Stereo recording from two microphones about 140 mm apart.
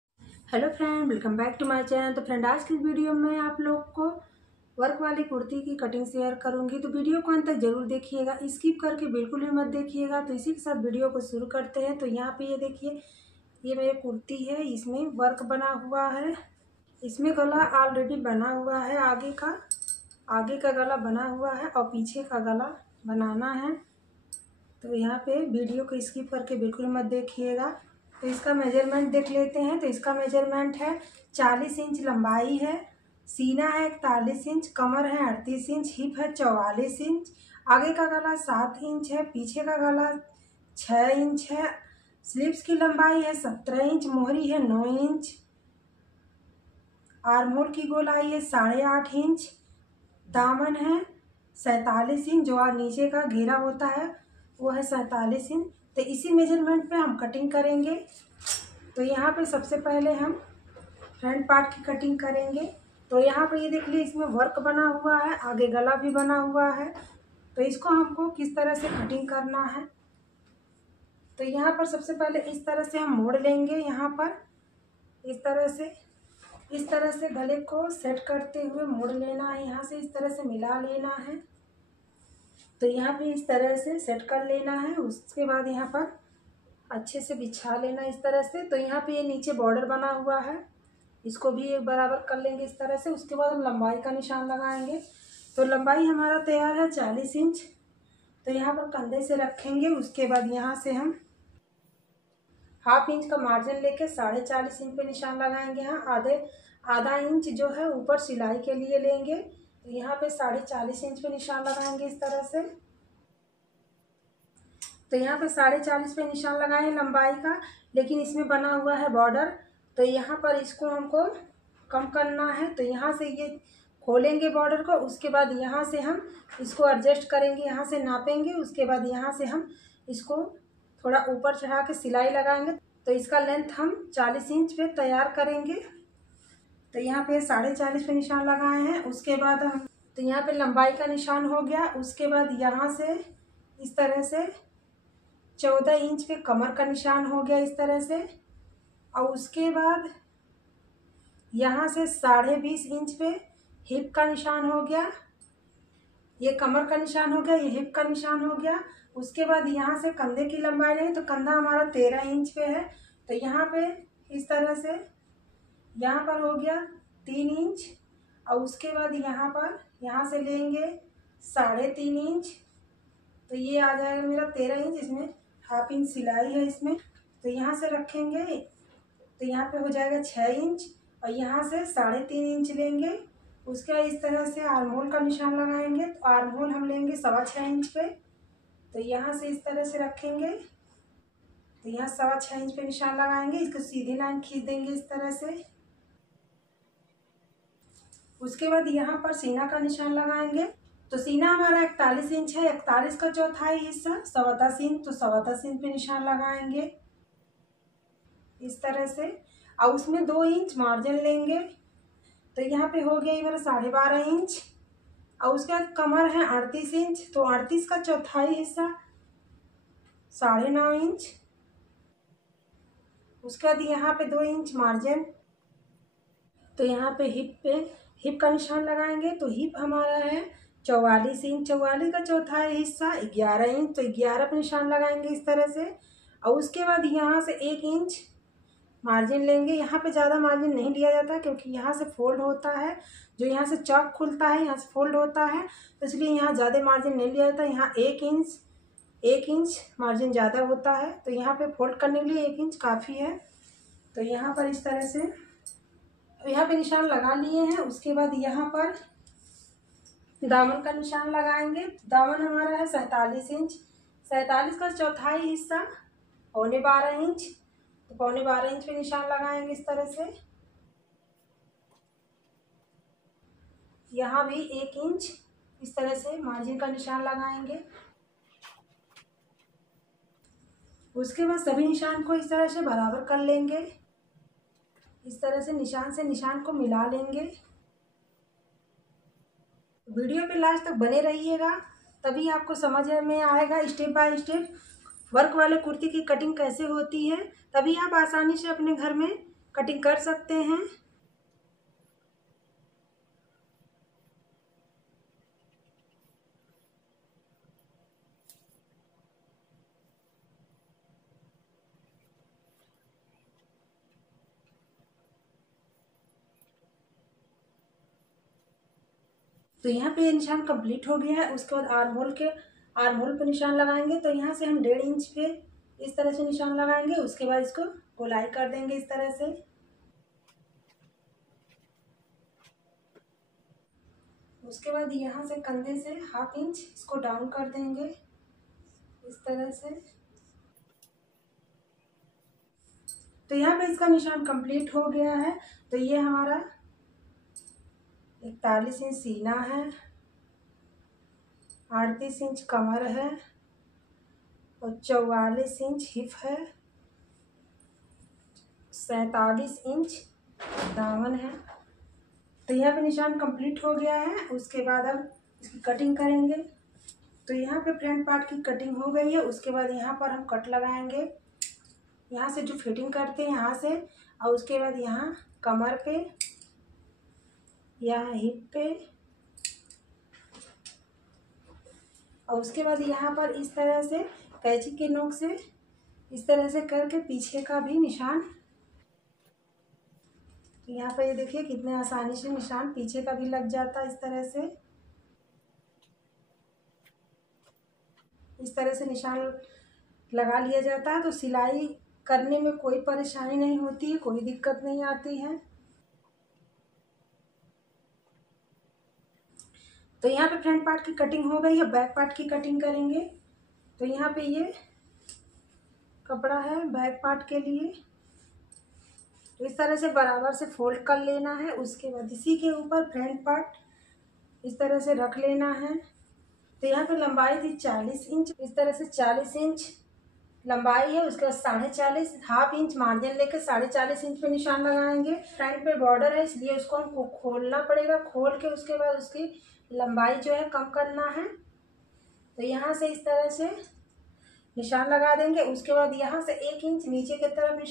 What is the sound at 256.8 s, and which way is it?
A woman's voice, 30° right (ahead or behind).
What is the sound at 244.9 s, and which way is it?
A woman's voice, 15° right (ahead or behind).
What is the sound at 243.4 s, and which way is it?
A woman's voice, 20° right (ahead or behind).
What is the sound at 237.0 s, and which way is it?
A woman's voice, 15° right (ahead or behind).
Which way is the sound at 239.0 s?
15° right (ahead or behind).